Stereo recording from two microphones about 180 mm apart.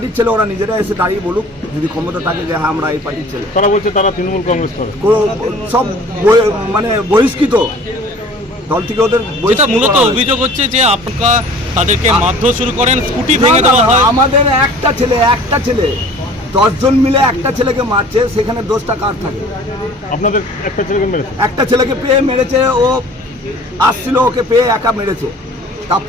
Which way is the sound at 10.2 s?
40° right (ahead or behind).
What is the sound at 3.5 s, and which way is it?
A man's voice, 45° left (ahead or behind).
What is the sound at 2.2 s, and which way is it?
A man's voice, 10° right (ahead or behind).